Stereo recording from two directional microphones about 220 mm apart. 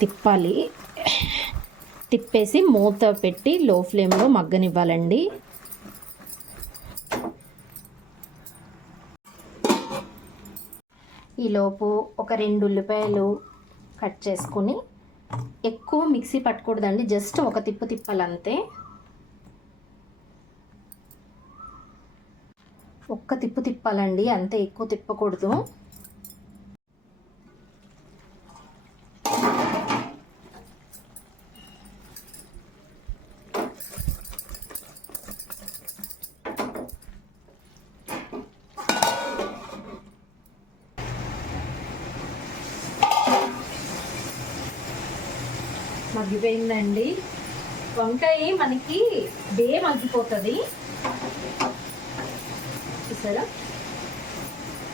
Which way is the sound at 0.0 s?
30° right (ahead or behind).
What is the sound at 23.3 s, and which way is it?
A woman's voice, 15° left (ahead or behind).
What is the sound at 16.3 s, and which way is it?
A woman's voice, 25° left (ahead or behind).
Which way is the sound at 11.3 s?
15° left (ahead or behind).